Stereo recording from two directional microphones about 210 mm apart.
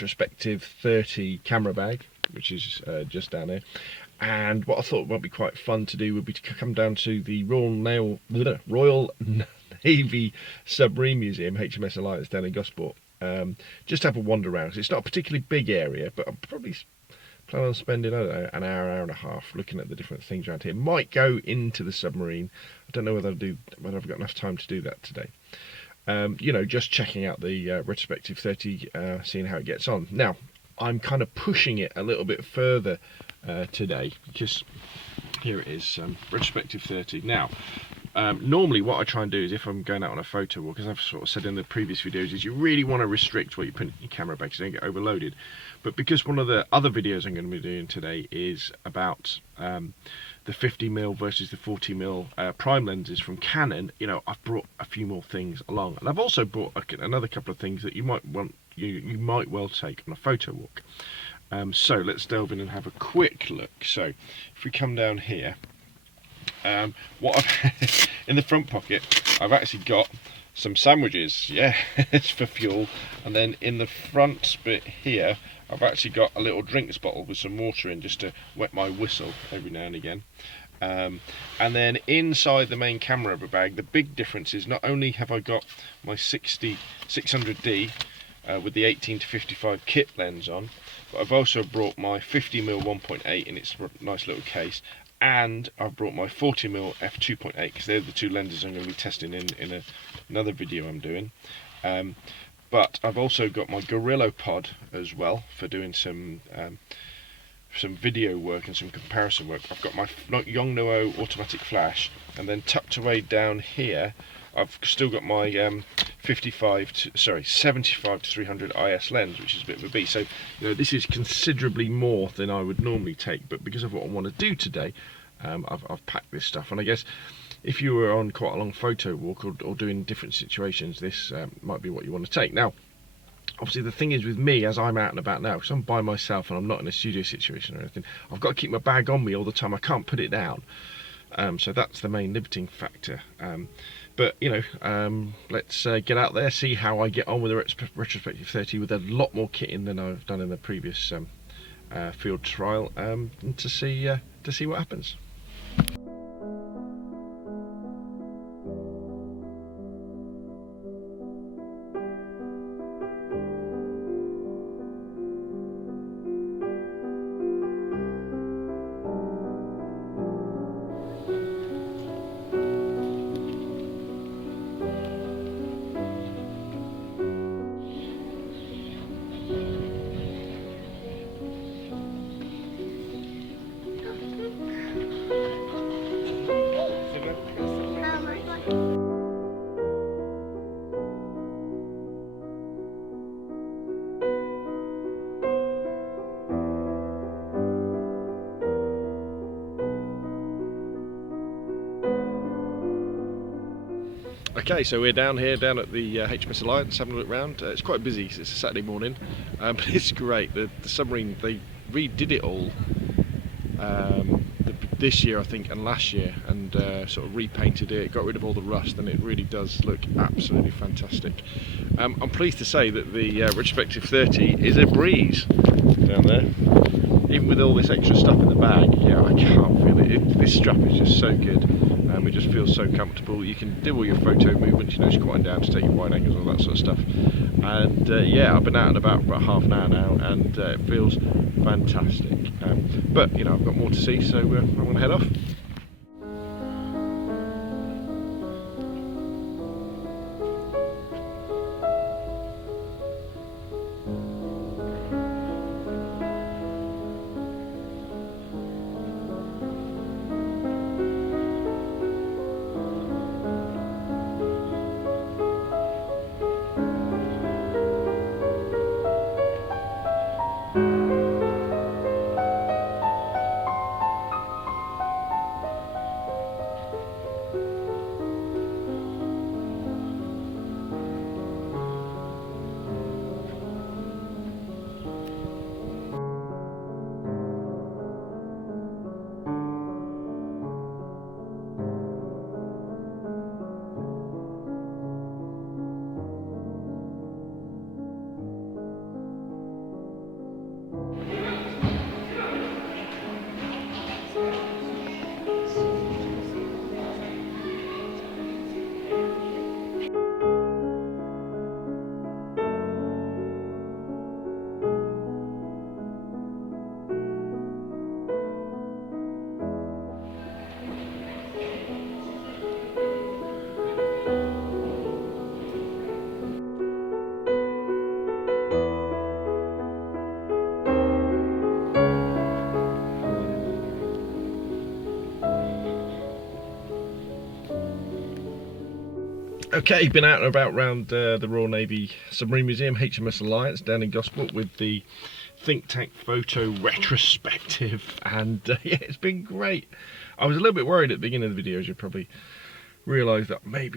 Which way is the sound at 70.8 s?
40° right (ahead or behind).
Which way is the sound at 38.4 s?
15° right (ahead or behind).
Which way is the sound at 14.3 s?
10° right (ahead or behind).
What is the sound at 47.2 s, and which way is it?
Speech, 10° right (ahead or behind).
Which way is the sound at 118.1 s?
40° right (ahead or behind).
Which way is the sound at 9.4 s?
5° right (ahead or behind).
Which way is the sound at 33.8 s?
25° right (ahead or behind).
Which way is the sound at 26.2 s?
5° right (ahead or behind).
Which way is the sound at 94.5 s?
40° right (ahead or behind).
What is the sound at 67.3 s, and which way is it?
Speech, 40° right (ahead or behind).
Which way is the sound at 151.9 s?
15° right (ahead or behind).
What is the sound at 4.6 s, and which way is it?
Speech, 10° right (ahead or behind).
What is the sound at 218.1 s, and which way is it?
Speech, 30° right (ahead or behind).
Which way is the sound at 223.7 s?
5° left (ahead or behind).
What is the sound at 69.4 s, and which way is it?
Speech, 40° right (ahead or behind).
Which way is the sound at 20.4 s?
10° right (ahead or behind).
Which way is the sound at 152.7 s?
5° right (ahead or behind).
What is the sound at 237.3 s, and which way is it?
Speech, 10° right (ahead or behind).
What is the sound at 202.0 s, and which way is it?
Music, 5° left (ahead or behind).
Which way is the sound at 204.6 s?
10° right (ahead or behind).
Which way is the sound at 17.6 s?
10° right (ahead or behind).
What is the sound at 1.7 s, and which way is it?
Speech, 20° right (ahead or behind).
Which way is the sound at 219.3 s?
15° right (ahead or behind).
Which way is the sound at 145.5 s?
15° right (ahead or behind).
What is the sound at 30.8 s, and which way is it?
Speech, centre (ahead or behind).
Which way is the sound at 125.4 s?
15° right (ahead or behind).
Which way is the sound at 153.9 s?
15° right (ahead or behind).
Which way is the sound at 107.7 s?
40° right (ahead or behind).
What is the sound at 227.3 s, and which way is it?
Speech, 15° right (ahead or behind).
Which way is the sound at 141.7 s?
15° right (ahead or behind).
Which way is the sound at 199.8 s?
5° left (ahead or behind).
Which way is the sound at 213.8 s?
20° right (ahead or behind).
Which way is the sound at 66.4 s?
45° right (ahead or behind).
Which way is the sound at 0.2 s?
5° right (ahead or behind).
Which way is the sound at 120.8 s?
10° right (ahead or behind).